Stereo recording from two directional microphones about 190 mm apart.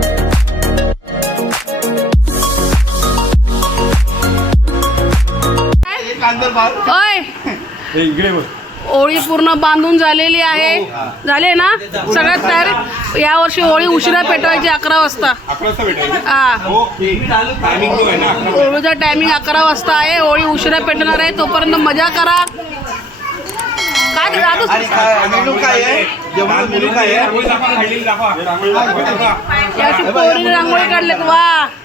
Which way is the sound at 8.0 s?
65° right (ahead or behind).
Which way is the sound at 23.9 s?
Centre (ahead or behind).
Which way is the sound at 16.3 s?
Centre (ahead or behind).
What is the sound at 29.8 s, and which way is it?
A man's voice, 5° left (ahead or behind).